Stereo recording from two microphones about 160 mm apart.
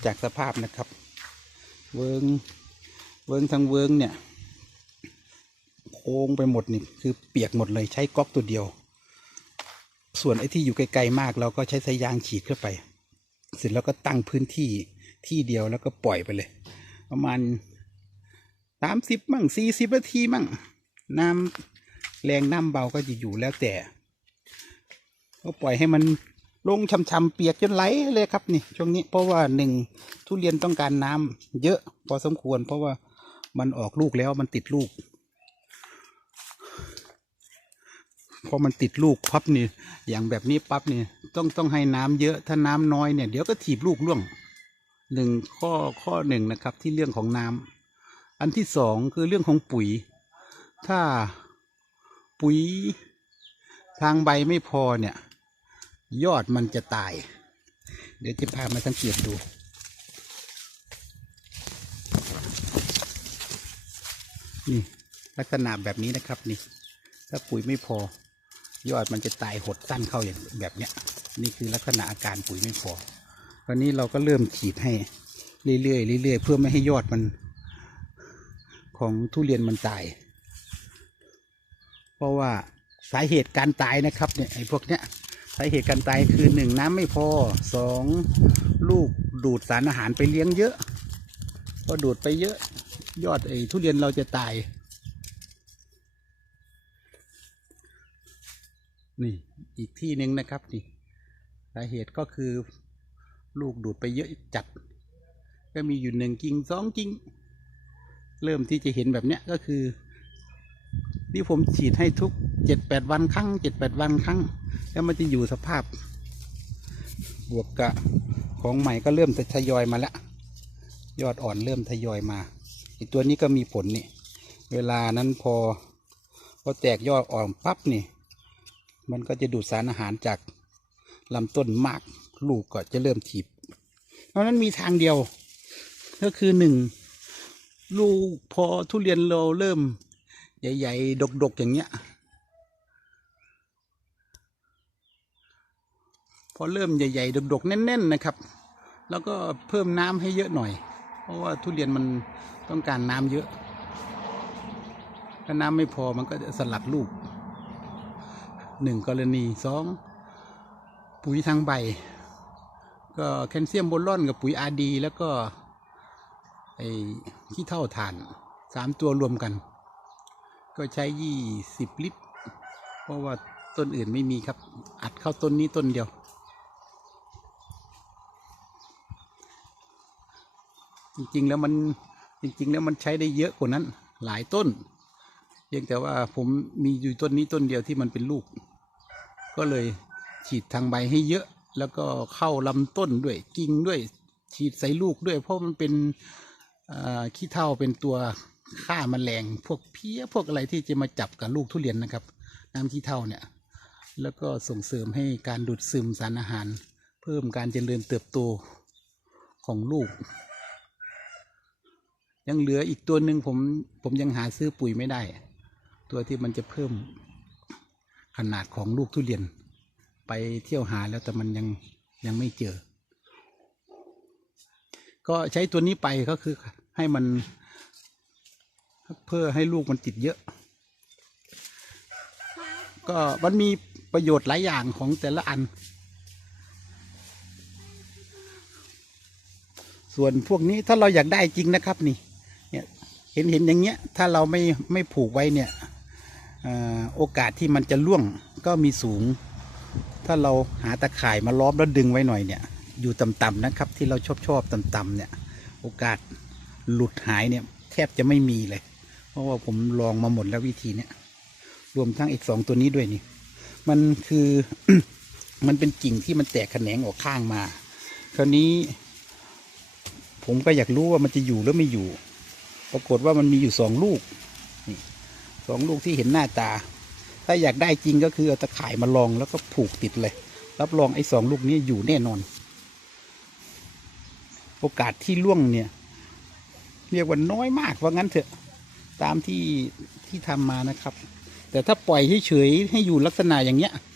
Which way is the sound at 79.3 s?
10° right (ahead or behind).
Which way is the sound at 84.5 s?
5° left (ahead or behind).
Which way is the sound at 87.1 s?
20° right (ahead or behind).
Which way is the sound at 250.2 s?
5° right (ahead or behind).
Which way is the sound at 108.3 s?
5° left (ahead or behind).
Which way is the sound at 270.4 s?
Centre (ahead or behind).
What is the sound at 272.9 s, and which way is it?
Speech, 15° right (ahead or behind).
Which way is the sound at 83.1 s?
25° left (ahead or behind).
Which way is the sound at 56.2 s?
15° right (ahead or behind).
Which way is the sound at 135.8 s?
Centre (ahead or behind).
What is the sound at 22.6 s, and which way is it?
Speech, centre (ahead or behind).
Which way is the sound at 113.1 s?
5° left (ahead or behind).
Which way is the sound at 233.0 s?
5° left (ahead or behind).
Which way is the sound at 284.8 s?
10° left (ahead or behind).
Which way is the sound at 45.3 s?
Centre (ahead or behind).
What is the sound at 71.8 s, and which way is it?
Speech, 15° right (ahead or behind).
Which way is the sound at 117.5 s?
10° left (ahead or behind).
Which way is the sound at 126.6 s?
Centre (ahead or behind).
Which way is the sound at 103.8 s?
Centre (ahead or behind).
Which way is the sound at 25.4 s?
Centre (ahead or behind).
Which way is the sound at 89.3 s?
15° right (ahead or behind).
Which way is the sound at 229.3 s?
10° left (ahead or behind).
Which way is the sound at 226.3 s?
5° left (ahead or behind).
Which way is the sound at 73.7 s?
5° left (ahead or behind).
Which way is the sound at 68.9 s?
15° right (ahead or behind).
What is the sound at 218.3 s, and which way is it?
Speech, 5° left (ahead or behind).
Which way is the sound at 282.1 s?
20° right (ahead or behind).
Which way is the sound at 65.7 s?
Centre (ahead or behind).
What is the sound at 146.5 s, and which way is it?
Speech, centre (ahead or behind).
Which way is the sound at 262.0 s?
15° left (ahead or behind).